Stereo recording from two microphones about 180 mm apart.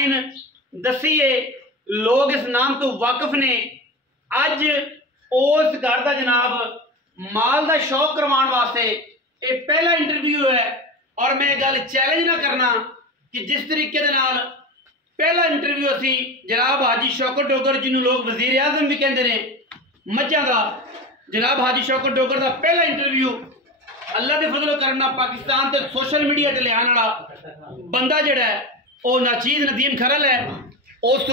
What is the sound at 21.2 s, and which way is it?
A man's voice, 60° right (ahead or behind).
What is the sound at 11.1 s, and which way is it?
A man's voice, 50° right (ahead or behind).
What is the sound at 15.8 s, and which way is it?
A man's voice, 55° right (ahead or behind).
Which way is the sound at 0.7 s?
15° right (ahead or behind).